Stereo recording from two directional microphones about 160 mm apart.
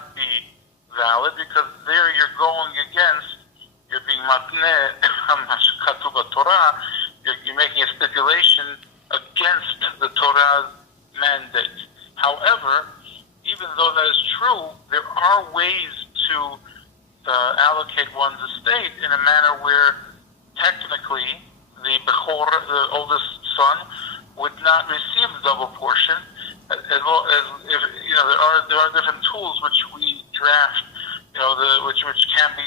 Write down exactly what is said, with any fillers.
be valid because there you're going against, you're being matneh, Torah, you're, you're making a stipulation against the Torah's mandate. However, even though that is true, there are ways to uh, allocate one's estate in a manner where technically the Bechor, the oldest son, would not receive a double portion. As well as if, you know, there are there are different tools which we draft, you know, the which which can be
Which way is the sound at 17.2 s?
30° left (ahead or behind).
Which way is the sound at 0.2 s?
25° left (ahead or behind).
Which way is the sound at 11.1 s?
30° left (ahead or behind).